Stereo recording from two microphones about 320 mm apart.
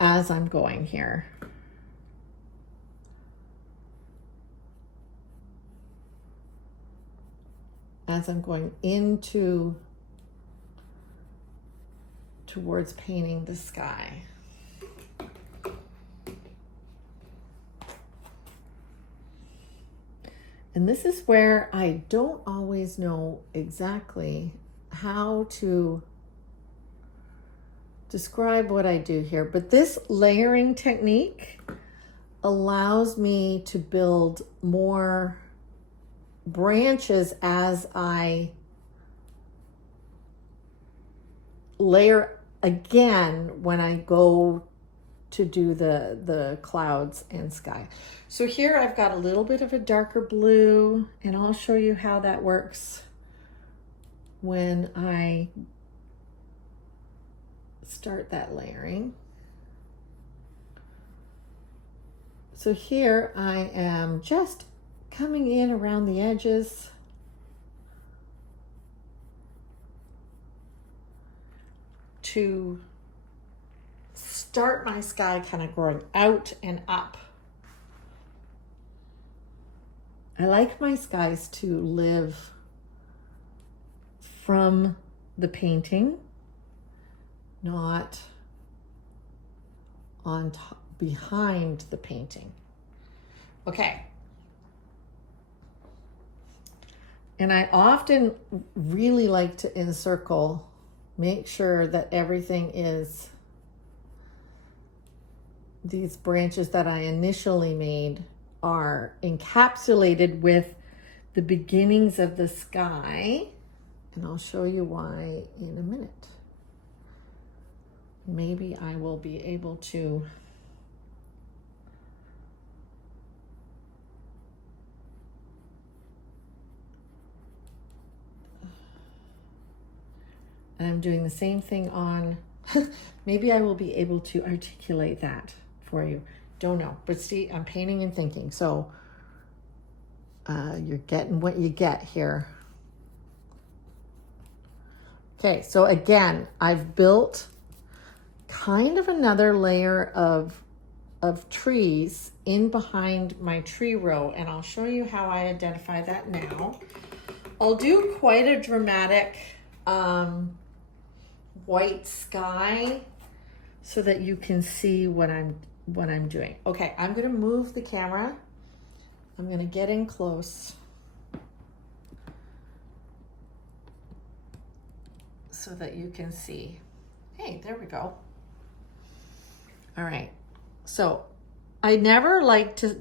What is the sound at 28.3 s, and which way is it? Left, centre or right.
Speech, centre.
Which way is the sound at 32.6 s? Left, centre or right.
Centre.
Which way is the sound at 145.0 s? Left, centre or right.
Centre.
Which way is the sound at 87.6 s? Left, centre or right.
Centre.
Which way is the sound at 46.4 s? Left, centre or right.
Centre.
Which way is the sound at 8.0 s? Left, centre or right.
Centre.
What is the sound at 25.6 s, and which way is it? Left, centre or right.
Speech, centre.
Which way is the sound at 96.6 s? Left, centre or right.
Centre.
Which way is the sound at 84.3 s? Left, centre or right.
Left.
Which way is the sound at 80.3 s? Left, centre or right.
Left.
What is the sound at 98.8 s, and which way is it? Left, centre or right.
Speech, centre.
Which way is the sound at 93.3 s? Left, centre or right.
Centre.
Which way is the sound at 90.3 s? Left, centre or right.
Centre.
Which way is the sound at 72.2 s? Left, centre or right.
Centre.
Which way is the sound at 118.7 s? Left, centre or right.
Centre.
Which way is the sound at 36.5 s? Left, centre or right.
Centre.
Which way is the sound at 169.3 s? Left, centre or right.
Centre.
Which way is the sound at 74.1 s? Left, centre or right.
Centre.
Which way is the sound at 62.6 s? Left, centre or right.
Left.